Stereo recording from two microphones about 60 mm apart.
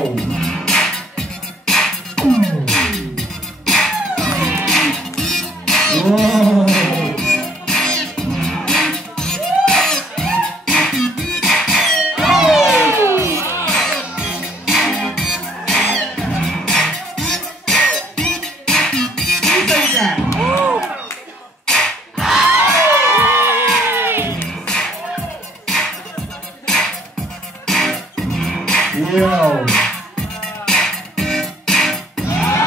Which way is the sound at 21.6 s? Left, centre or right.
Centre.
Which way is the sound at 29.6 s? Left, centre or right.
Centre.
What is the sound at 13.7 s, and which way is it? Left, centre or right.
Music, centre.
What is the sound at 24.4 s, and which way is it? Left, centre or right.
Music, centre.